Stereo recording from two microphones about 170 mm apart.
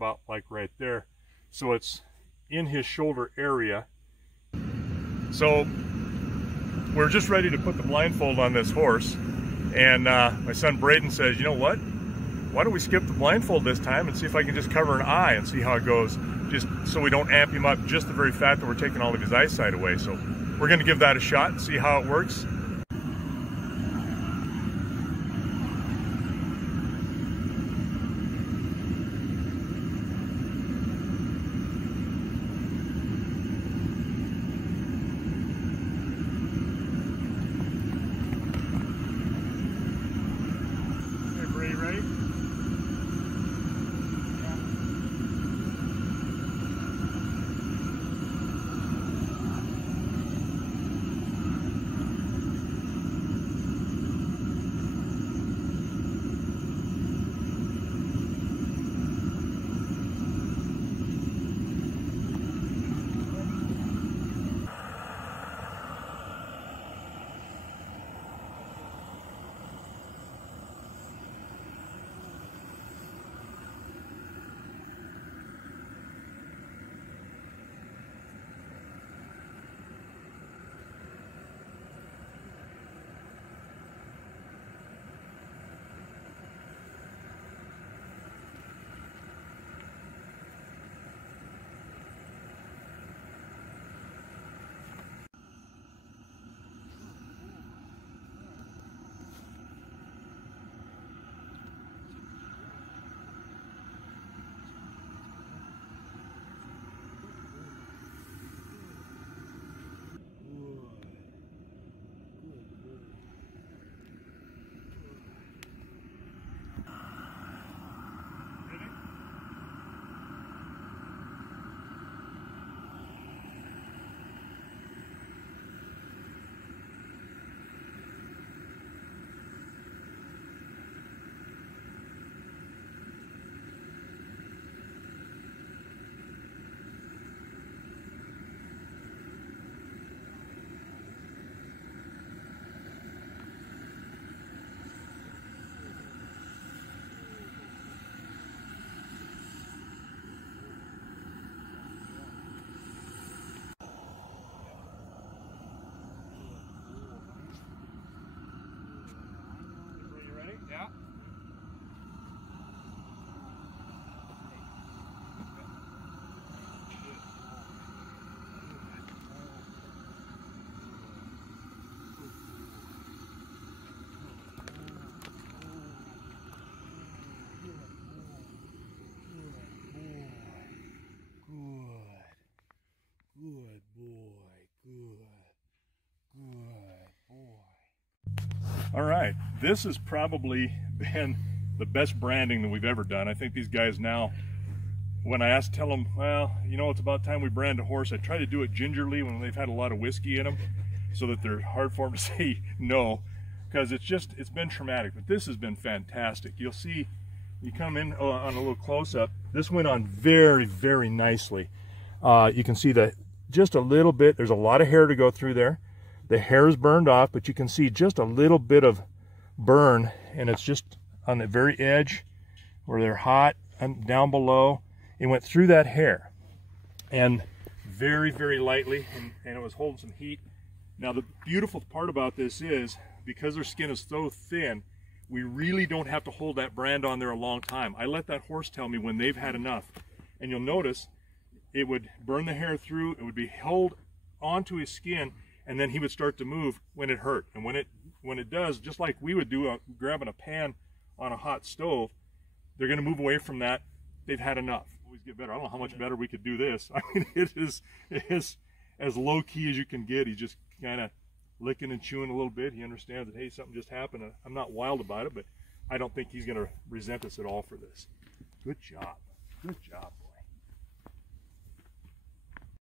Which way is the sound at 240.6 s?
Centre (ahead or behind).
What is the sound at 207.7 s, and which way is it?
Speech, 15° left (ahead or behind).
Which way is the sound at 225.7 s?
10° left (ahead or behind).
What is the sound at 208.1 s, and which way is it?
Speech, centre (ahead or behind).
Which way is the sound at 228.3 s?
Centre (ahead or behind).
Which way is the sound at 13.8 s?
Centre (ahead or behind).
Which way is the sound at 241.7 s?
10° left (ahead or behind).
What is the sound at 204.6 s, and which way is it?
Speech, 5° left (ahead or behind).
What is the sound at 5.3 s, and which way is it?
Speech, centre (ahead or behind).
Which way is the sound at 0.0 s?
10° right (ahead or behind).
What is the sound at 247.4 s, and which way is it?
Speech, centre (ahead or behind).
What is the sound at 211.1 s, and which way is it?
Speech, 35° left (ahead or behind).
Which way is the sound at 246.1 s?
15° left (ahead or behind).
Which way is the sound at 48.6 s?
5° left (ahead or behind).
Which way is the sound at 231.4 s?
Centre (ahead or behind).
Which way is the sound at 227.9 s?
15° left (ahead or behind).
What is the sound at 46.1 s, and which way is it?
Vehicle, centre (ahead or behind).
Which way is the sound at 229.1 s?
10° right (ahead or behind).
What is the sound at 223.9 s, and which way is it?
Speech, centre (ahead or behind).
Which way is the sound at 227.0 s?
20° left (ahead or behind).